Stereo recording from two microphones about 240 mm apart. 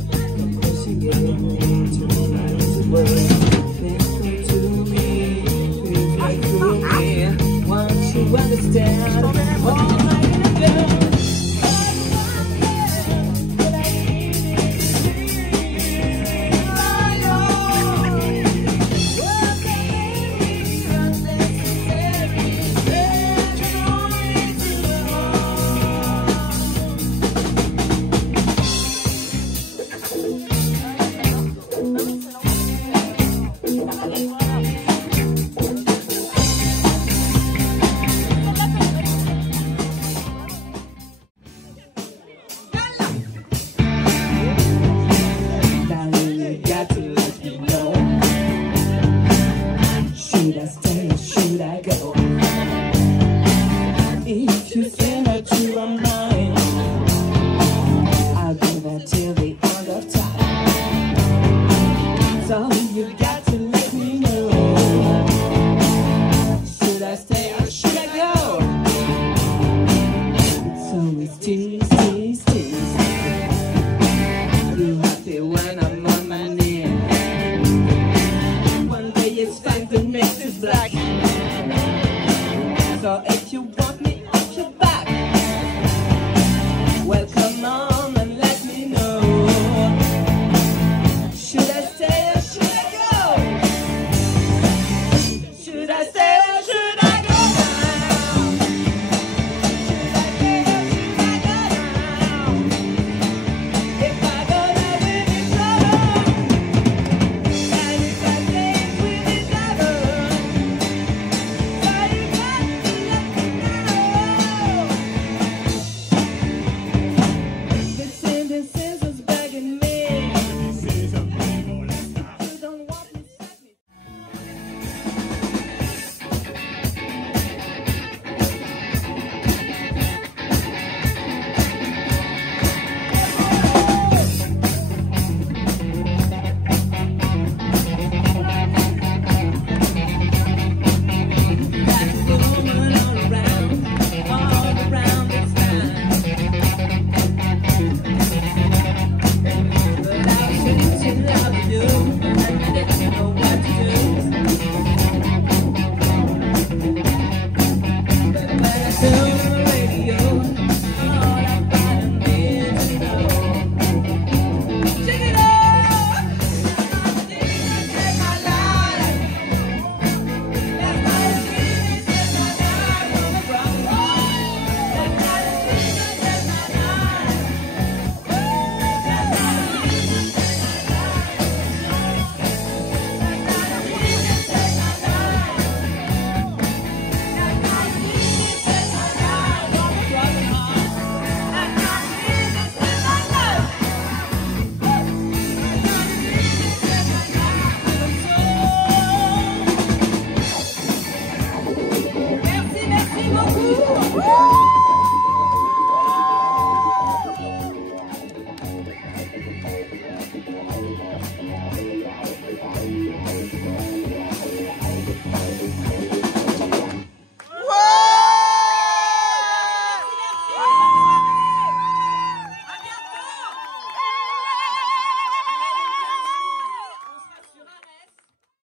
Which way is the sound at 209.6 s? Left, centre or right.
Left.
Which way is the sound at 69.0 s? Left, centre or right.
Centre.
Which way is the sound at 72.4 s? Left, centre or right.
Centre.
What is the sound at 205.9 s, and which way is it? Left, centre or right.
Music, centre.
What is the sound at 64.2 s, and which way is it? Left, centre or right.
Music, centre.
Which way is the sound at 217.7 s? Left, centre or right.
Centre.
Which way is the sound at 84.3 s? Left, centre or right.
Centre.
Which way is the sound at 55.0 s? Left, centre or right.
Centre.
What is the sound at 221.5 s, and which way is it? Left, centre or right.
Music, centre.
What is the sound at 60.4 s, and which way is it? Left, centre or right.
Music, centre.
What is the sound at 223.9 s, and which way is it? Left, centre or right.
Music, centre.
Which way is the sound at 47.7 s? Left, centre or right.
Centre.